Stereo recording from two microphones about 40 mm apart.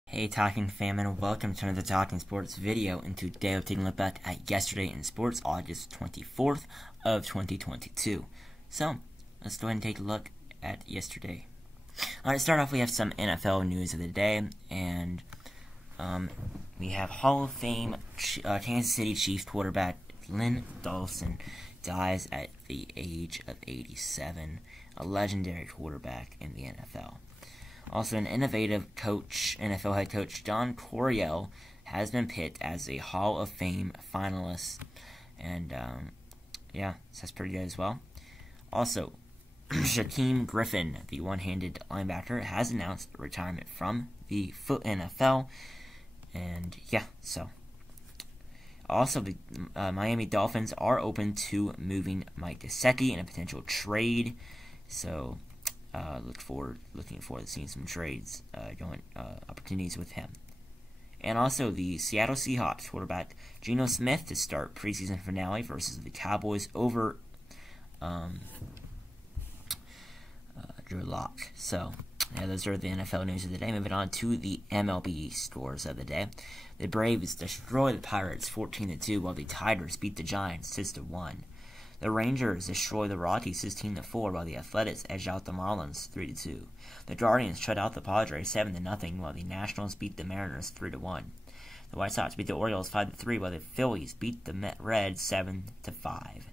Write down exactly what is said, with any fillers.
Hey Talking fam, and welcome to another Talking Sports video, and today we're taking a look back at yesterday in sports, August twenty-fourth of twenty twenty-two. So, let's go ahead and take a look at yesterday. Alright, to start off, we have some N F L news of the day, and um, we have Hall of Fame uh, Kansas City Chiefs quarterback Len Dawson dies at the age of eighty-seven, a legendary quarterback in the N F L. Also, an innovative coach, N F L head coach John Coryell, has been picked as a Hall of Fame finalist. And, um, yeah, so that's pretty good as well. Also, Shaquem Griffin, the one-handed linebacker, has announced retirement from the N F L. And, yeah, so. Also, the uh, Miami Dolphins are open to moving Mike Gesicki in a potential trade. So, Uh, look forward, looking forward to seeing some trades, uh, going uh, opportunities with him. And also the Seattle Seahawks quarterback Geno Smith to start preseason finale versus the Cowboys over um, uh, Drew Lock. So, yeah, those are the N F L news of the day. Moving on to the M L B scores of the day. The Braves destroy the Pirates fourteen to two, while the Tigers beat the Giants six to one. The Rangers destroy the Rockies sixteen to four, while the Athletics edge out the Marlins three to two. The Guardians shut out the Padres seven to nothing, while the Nationals beat the Mariners three to one. The White Sox beat the Orioles five to three, while the Phillies beat the Reds seven to five.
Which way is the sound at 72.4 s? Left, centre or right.
Centre.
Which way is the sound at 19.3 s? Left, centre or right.
Centre.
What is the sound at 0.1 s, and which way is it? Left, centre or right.
Speech, centre.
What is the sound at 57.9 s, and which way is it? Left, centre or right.
Speech, centre.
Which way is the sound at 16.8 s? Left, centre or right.
Centre.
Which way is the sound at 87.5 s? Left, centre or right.
Centre.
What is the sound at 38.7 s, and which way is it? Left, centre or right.
Speech, centre.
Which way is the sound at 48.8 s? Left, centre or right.
Centre.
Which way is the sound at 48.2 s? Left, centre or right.
Centre.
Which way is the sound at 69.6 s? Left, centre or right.
Centre.